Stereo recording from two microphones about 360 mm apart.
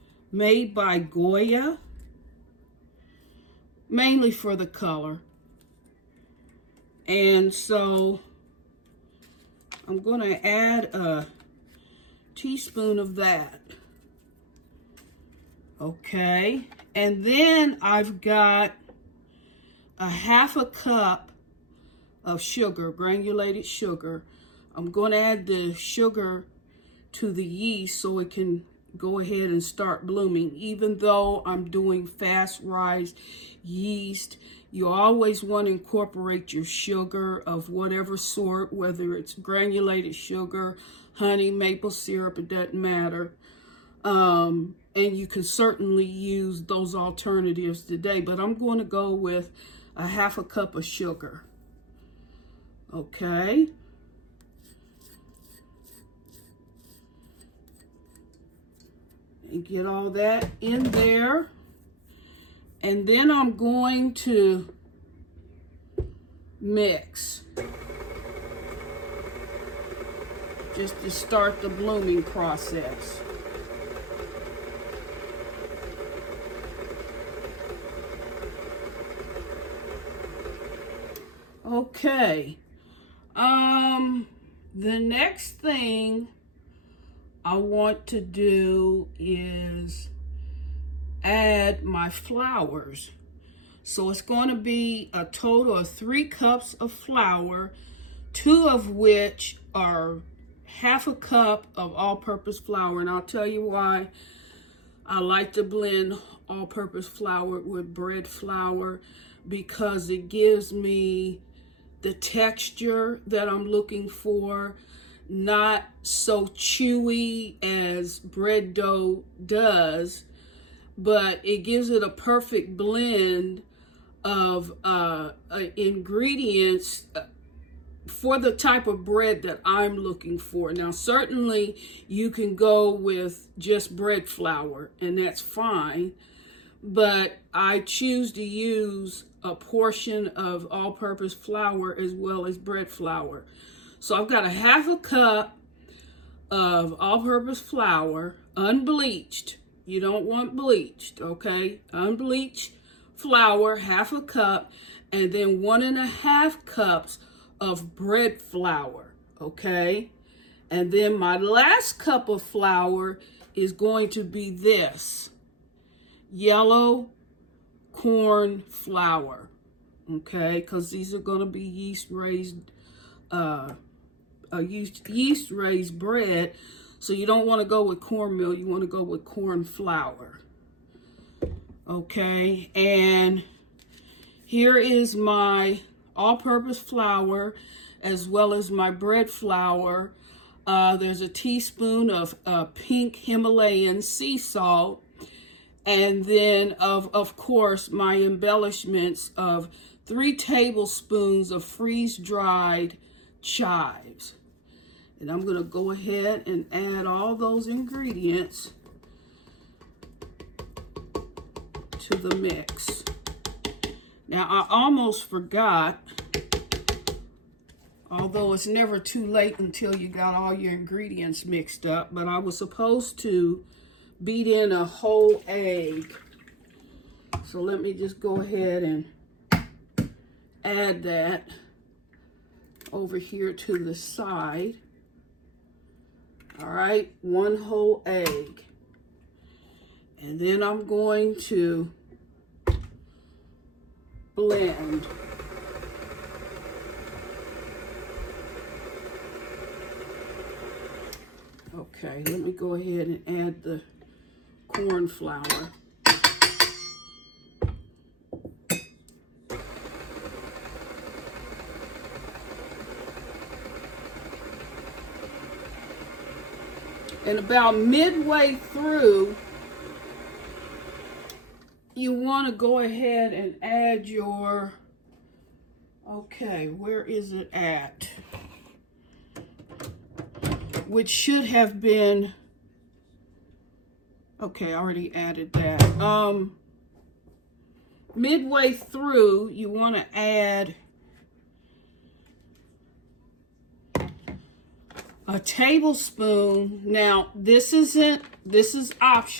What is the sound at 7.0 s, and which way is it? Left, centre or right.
Speech, centre.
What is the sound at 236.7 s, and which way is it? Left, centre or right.
Speech, centre.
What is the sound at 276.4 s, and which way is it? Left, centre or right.
Speech, left.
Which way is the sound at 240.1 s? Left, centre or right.
Centre.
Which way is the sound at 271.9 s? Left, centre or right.
Centre.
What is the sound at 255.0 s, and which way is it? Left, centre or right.
Speech, centre.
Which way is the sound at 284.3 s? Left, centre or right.
Centre.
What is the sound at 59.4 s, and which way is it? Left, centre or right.
Speech, centre.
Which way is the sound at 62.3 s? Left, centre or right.
Centre.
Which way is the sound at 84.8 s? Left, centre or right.
Left.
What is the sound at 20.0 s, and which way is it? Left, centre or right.
Speech, centre.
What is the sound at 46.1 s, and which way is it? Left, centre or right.
Speech, centre.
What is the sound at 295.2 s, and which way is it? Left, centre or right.
Speech, centre.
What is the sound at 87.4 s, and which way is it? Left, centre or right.
Speech, left.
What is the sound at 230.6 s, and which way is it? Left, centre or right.
Speech, centre.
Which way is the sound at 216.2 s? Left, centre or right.
Centre.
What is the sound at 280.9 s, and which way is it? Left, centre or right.
Speech, left.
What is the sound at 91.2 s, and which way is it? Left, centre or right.
Speech, left.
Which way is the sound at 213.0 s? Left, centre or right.
Centre.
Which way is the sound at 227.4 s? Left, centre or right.
Centre.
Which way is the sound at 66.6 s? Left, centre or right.
Centre.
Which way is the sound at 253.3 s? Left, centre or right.
Centre.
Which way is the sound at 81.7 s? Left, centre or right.
Centre.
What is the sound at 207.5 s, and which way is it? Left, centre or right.
Speech, centre.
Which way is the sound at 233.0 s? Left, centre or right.
Centre.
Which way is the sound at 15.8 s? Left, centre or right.
Centre.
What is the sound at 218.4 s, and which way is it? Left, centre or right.
Speech, left.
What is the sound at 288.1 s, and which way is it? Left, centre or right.
Speech, centre.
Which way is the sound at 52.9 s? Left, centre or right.
Centre.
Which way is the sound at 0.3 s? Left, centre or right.
Centre.